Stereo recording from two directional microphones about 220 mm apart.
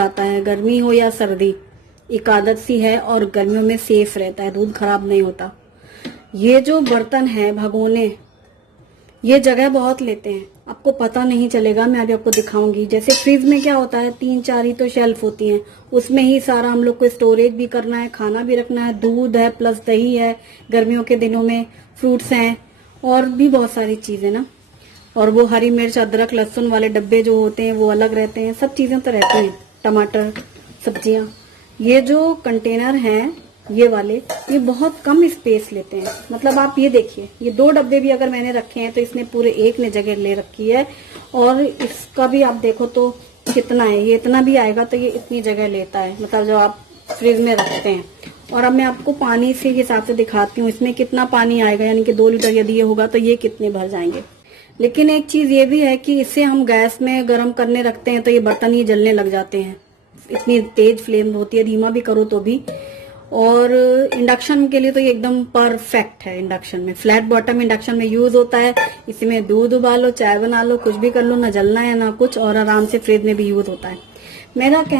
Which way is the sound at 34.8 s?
50° right (ahead or behind).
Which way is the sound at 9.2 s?
45° right (ahead or behind).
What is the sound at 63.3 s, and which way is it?
Speech, 45° right (ahead or behind).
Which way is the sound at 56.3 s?
45° right (ahead or behind).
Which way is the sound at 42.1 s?
45° right (ahead or behind).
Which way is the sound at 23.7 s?
45° right (ahead or behind).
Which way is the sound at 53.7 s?
35° right (ahead or behind).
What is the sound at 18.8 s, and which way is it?
A woman's voice, 45° right (ahead or behind).